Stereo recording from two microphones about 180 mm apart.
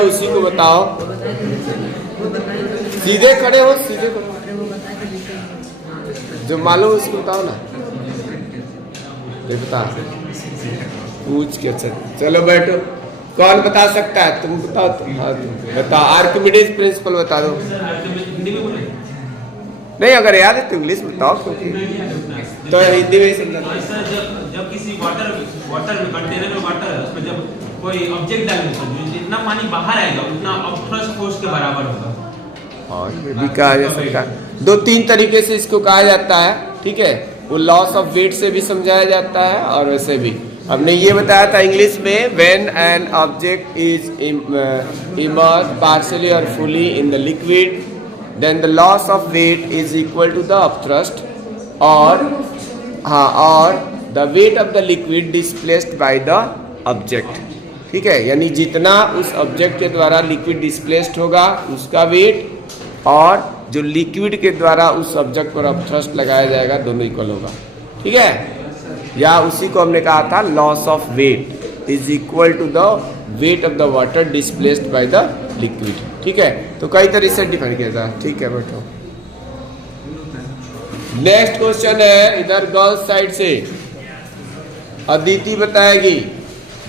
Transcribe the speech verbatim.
उसी को बताओ। सीधे खड़े हो, सीधे खड़े जो मालूम उसको बताओ ना। बता पूछ के चल चलो बैठो। कौन बता सकता है? तुम बताओ। तुम हाँ तुम बताओ। आर्किमिडीज प्रिंसिपल बता दो। नहीं अगर याद है तो इंग्लिश बताओ, क्योंकि तो हिंदी में समझा। जब जब किसी वाटर वाटर कंटेनर में वाटर है, उसमें जब कोई ऑब्जेक्ट डालेंगे जितना पानी बाहर आएगा उतना थ्रस्ट फोर्स के बराबर होगा। हाँ ये भी कहा जा सकता है। दो तीन तरीके से इसको कहा जाता है, ठीक है। वो लॉस ऑफ वेट से भी समझाया जाता है और वैसे भी हमने ये बताया था इंग्लिश में, when an object is immersed partially और fully in the liquid then the loss of weight is equal to the upthrust और हाँ और the weight of the liquid displaced by the object, ठीक है। यानी जितना उस ऑब्जेक्ट के द्वारा लिक्विड डिस्प्लेस्ड होगा उसका वेट और जो लिक्विड के द्वारा उस ऑब्जेक्ट पर अपथ्रस्ट लगाया जाएगा दोनों इक्वल होगा, ठीक है। या उसी को हमने कहा था loss of weight is equal to the weight of the water displaced by the liquid, ठीक है। तो कई तरीके से डिफाइन किया था, ठीक है। बैठो। नेक्स्ट क्वेश्चन है इधर गर्ल्स साइड से, अदिति बताएगी।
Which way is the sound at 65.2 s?
30° right (ahead or behind).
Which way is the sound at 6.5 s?
25° right (ahead or behind).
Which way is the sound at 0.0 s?
30° right (ahead or behind).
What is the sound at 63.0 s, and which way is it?
A man's voice, 15° right (ahead or behind).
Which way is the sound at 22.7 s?
40° right (ahead or behind).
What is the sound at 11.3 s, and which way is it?
A man's voice, 35° right (ahead or behind).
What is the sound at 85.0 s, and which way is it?
A man's voice, 25° right (ahead or behind).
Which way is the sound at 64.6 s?
20° right (ahead or behind).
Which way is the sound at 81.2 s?
35° right (ahead or behind).